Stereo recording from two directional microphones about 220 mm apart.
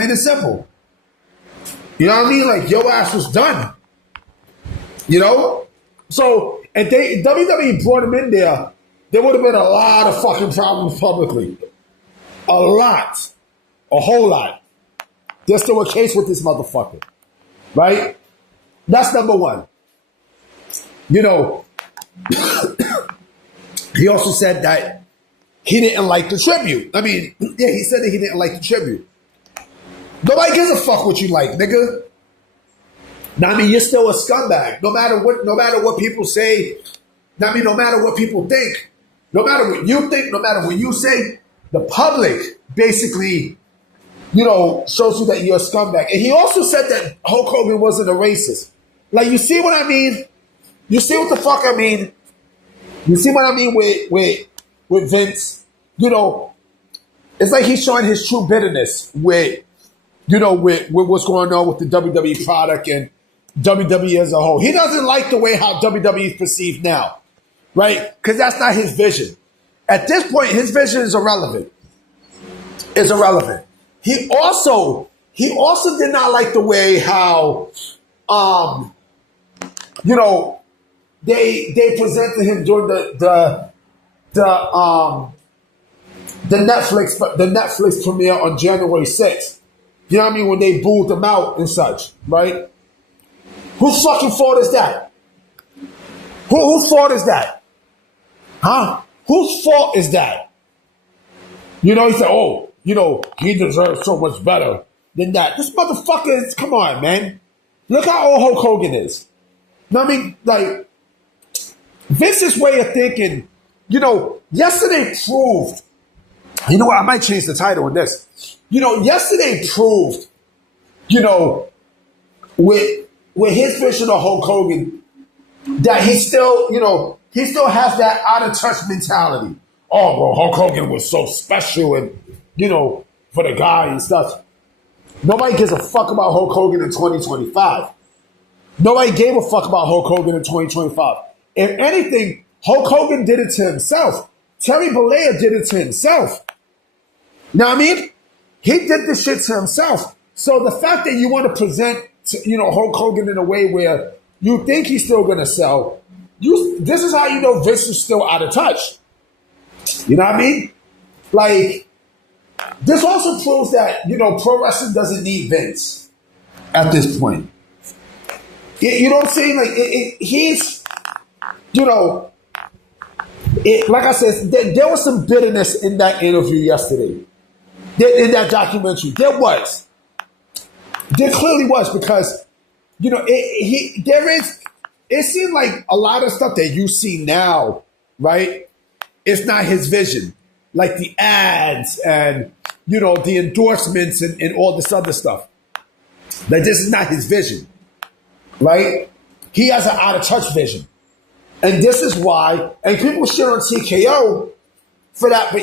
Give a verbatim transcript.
And it's simple. You know what I mean? Like, your ass was done. You know? So, if they if W W E brought him in there, there would have been a lot of fucking problems publicly. A lot. A whole lot. There's still a case with this motherfucker. Right? That's number one. You know, he also said that he didn't like the tribute. I mean, yeah, he said that he didn't like the tribute. Nobody gives a fuck what you like, nigga. Now, I mean, you're still a scumbag. No matter what, no matter what people say. Now, I mean, no matter what people think, no matter what you think, no matter what you say, the public basically, you know, shows you that you're a scumbag. And he also said that Hulk Hogan wasn't a racist. Like, you see what I mean? You see what the fuck I mean? You see what I mean with with with Vince? You know, it's like he's showing his true bitterness with, you know, with, with what's going on with the W W E product and W W E as a whole. He doesn't like the way how W W E is perceived now, right? Because that's not his vision. At this point, his vision is irrelevant. It's irrelevant. He also he also did not like the way how, um, you know, they they presented him during the the the um the Netflix the Netflix premiere on January sixth. You know what I mean? When they booed him out and such, right? Whose fucking fault is that? Who, whose fault is that? Huh? Whose fault is that? You know, he said, oh, you know, he deserves so much better than that. This motherfucker is, come on, man. Look how old Hulk Hogan is. You know what I mean? Like, Vince's way of thinking, you know, yesterday proved, you know what, I might change the title on this. You know, yesterday proved, you know, with with his vision of Hulk Hogan, that he still, you know, he still has that out of touch mentality. Oh, well, Hulk Hogan was so special and, you know, for the guy and stuff. Nobody gives a fuck about Hulk Hogan in twenty twenty-five. Nobody gave a fuck about Hulk Hogan in twenty twenty-five. If anything, Hulk Hogan did it to himself. Terry Bollea did it to himself. Know what I mean? He did this shit to himself. So the fact that you want to present, to, you know, Hulk Hogan in a way where you think he's still going to sell, you this is how you know Vince is still out of touch. You know what I mean? Like, this also proves that, you know, pro wrestling doesn't need Vince at this point. You know what I'm saying? Like, it, it, he's, you know, it, like I said, there, there was some bitterness in that interview yesterday. There, in that documentary. There was. There clearly was, because, you know, it, he there is, it seemed like a lot of stuff that you see now, right? It's not his vision. Like the ads and, you know, the endorsements and, and all this other stuff. Like, this is not his vision, right? He has an out-of-touch vision. And this is why, and people shit on T K O for that, but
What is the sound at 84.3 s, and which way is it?
Speech, 15° left (ahead or behind).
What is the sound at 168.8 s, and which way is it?
Speech, 35° left (ahead or behind).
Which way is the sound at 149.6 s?
40° left (ahead or behind).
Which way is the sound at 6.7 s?
35° left (ahead or behind).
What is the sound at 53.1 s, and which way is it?
A man's voice, 15° left (ahead or behind).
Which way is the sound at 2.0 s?
45° left (ahead or behind).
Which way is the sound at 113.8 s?
20° left (ahead or behind).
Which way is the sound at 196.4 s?
40° left (ahead or behind).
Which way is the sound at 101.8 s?
30° left (ahead or behind).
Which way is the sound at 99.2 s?
30° left (ahead or behind).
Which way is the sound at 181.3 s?
35° left (ahead or behind).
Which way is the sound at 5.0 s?
45° left (ahead or behind).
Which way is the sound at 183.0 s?
35° left (ahead or behind).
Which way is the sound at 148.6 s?
15° left (ahead or behind).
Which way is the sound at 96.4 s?
10° left (ahead or behind).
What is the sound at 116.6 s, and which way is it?
Speech, 15° left (ahead or behind).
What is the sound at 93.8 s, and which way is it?
Speech, 25° left (ahead or behind).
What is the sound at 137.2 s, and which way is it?
Speech, 25° left (ahead or behind).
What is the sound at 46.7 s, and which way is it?
A man's voice, 45° left (ahead or behind).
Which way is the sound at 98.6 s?
15° left (ahead or behind).